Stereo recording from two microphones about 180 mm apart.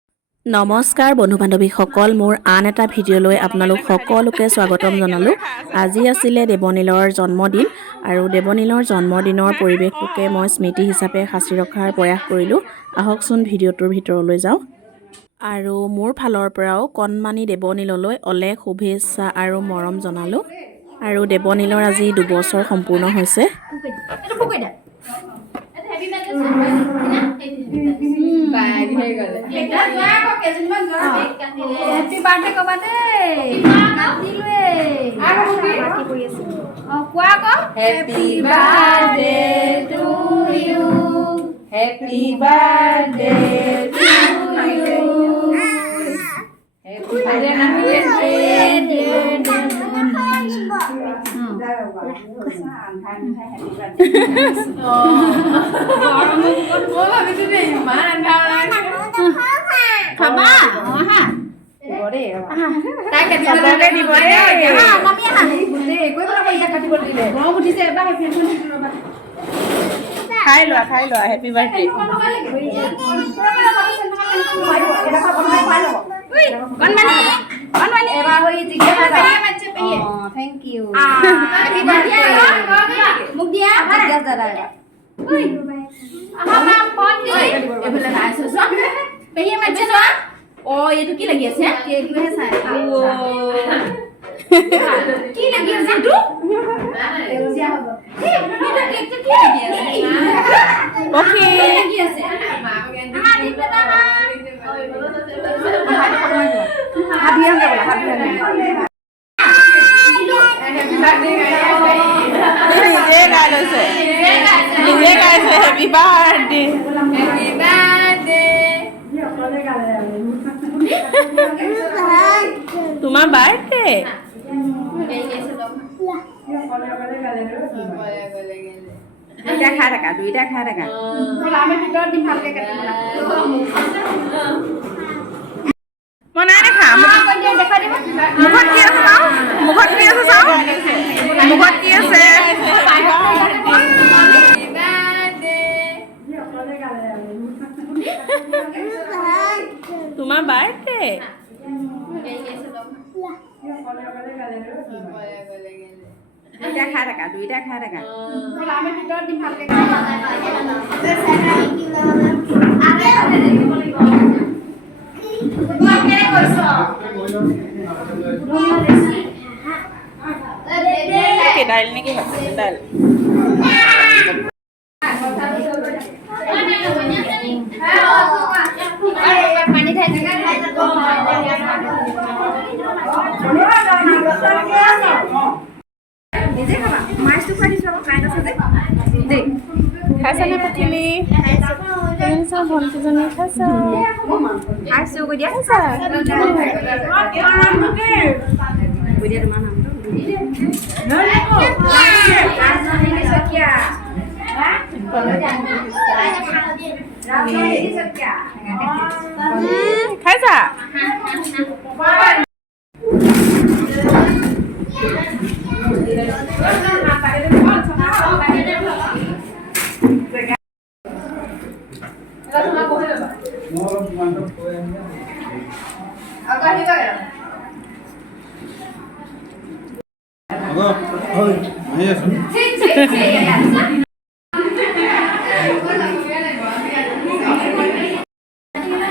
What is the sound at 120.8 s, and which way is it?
Chuckle, 25° left (ahead or behind).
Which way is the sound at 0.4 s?
50° right (ahead or behind).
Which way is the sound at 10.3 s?
55° right (ahead or behind).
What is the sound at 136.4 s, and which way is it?
Cat, 20° left (ahead or behind).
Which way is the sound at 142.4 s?
30° left (ahead or behind).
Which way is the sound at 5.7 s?
55° right (ahead or behind).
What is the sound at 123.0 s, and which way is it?
A woman's voice, 30° left (ahead or behind).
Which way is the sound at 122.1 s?
25° left (ahead or behind).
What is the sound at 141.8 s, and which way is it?
Speech, 20° left (ahead or behind).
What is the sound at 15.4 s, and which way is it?
Speech, 75° right (ahead or behind).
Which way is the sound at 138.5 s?
15° left (ahead or behind).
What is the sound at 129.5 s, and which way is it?
A woman's voice, 15° left (ahead or behind).